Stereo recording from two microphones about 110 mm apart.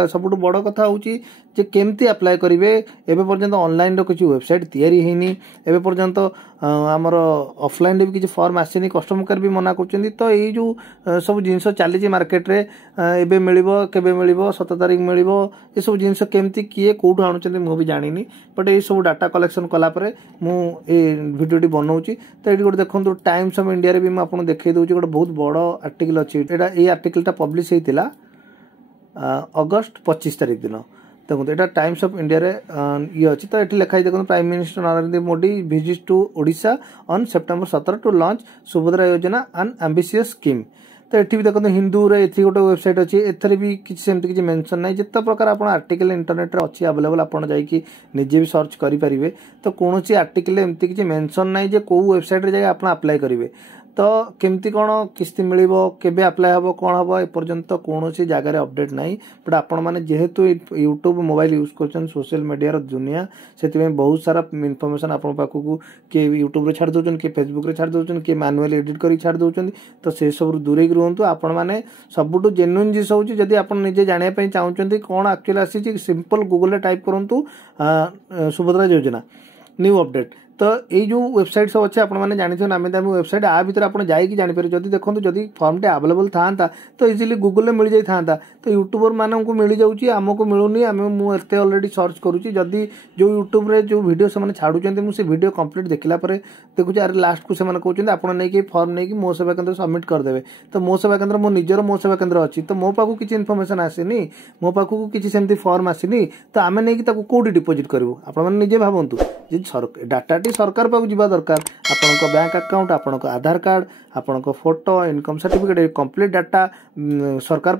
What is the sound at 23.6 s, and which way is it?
Speech, 30° right (ahead or behind).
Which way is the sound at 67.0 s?
45° right (ahead or behind).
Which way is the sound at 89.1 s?
20° right (ahead or behind).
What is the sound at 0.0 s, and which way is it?
Speech, 40° right (ahead or behind).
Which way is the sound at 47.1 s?
35° right (ahead or behind).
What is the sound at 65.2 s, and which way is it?
Speech, 20° right (ahead or behind).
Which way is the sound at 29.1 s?
35° right (ahead or behind).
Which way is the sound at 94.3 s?
30° right (ahead or behind).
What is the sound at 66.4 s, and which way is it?
Speech, 80° right.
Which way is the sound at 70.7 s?
35° right (ahead or behind).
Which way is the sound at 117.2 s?
35° right (ahead or behind).